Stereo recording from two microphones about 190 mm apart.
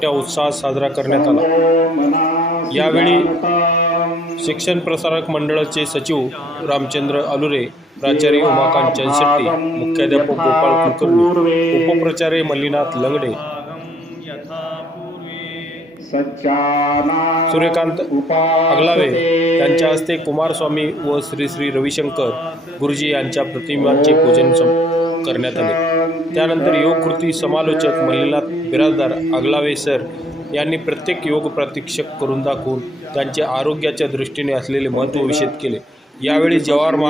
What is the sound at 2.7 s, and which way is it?
Speech, centre (ahead or behind).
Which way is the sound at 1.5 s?
35° left (ahead or behind).